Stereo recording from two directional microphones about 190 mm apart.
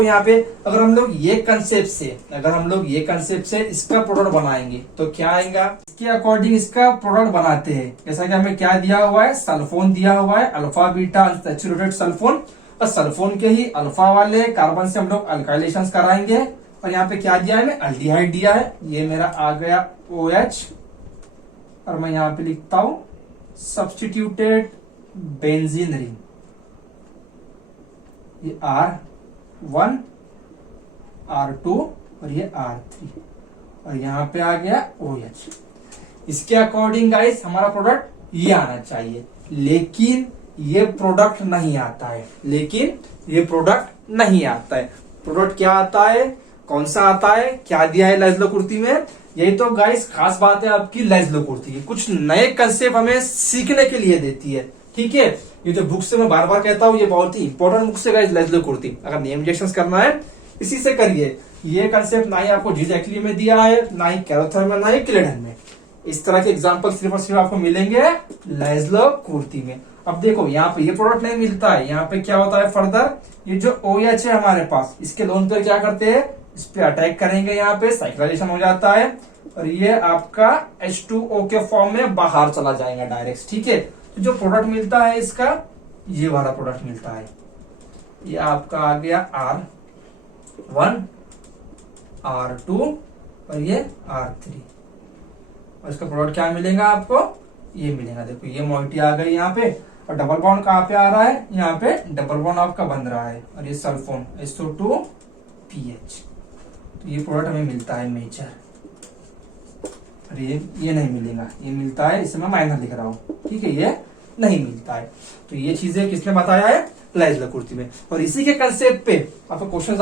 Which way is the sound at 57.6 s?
15° left (ahead or behind).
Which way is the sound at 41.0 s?
25° left (ahead or behind).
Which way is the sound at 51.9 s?
5° left (ahead or behind).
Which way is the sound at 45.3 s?
25° right (ahead or behind).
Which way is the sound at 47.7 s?
Centre (ahead or behind).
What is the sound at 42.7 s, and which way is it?
Speech, 25° left (ahead or behind).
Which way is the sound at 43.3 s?
10° left (ahead or behind).